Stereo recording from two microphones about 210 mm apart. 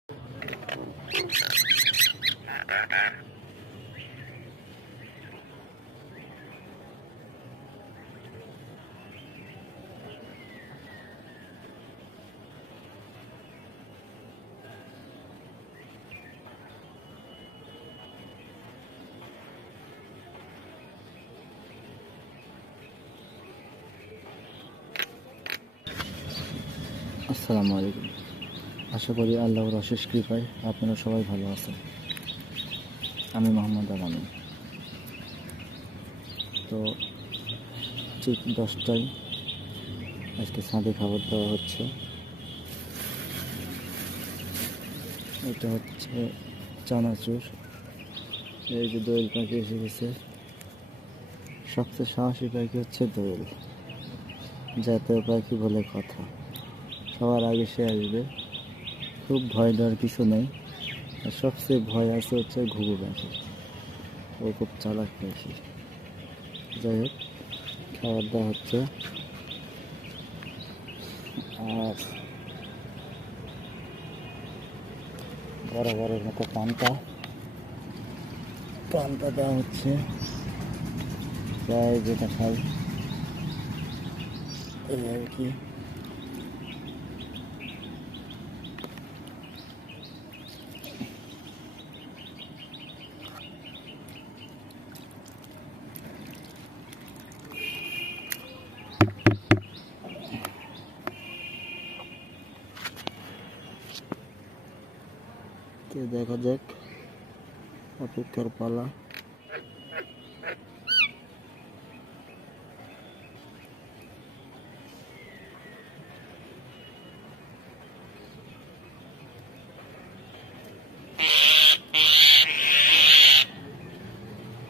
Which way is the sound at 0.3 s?
50° right (ahead or behind).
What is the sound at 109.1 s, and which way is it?
Dog, 50° right (ahead or behind).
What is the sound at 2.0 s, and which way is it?
Squawk, 50° right (ahead or behind).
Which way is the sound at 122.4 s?
40° left (ahead or behind).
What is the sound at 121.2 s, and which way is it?
Owl, 25° right (ahead or behind).